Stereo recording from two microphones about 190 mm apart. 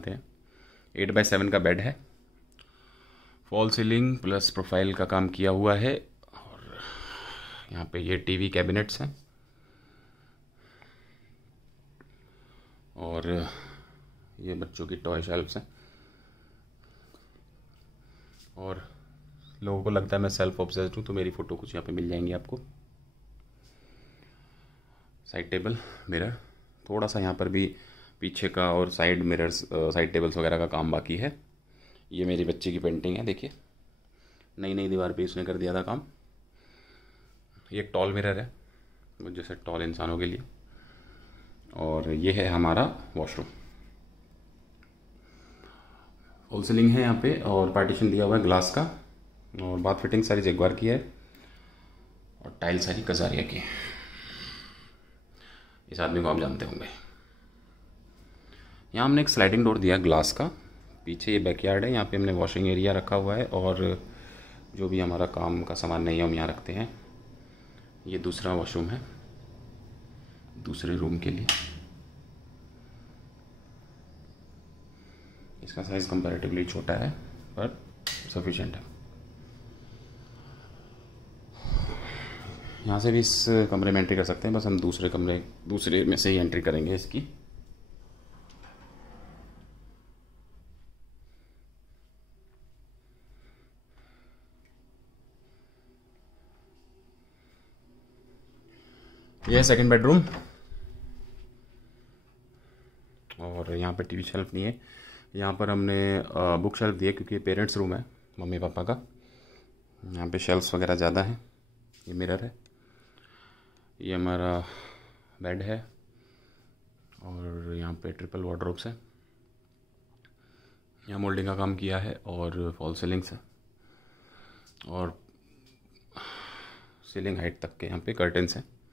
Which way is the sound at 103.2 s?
10° left (ahead or behind).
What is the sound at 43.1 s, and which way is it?
Speech, 10° left (ahead or behind).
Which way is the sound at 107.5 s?
10° left (ahead or behind).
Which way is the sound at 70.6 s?
Centre (ahead or behind).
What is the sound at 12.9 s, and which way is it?
Speech, centre (ahead or behind).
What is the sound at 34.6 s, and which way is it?
Speech, 5° right (ahead or behind).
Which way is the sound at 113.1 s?
10° left (ahead or behind).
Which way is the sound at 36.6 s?
Centre (ahead or behind).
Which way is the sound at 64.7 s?
5° left (ahead or behind).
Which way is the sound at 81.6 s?
20° left (ahead or behind).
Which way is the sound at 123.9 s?
10° left (ahead or behind).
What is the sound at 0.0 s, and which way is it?
Speech, 5° left (ahead or behind).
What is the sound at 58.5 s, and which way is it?
Speech, 5° left (ahead or behind).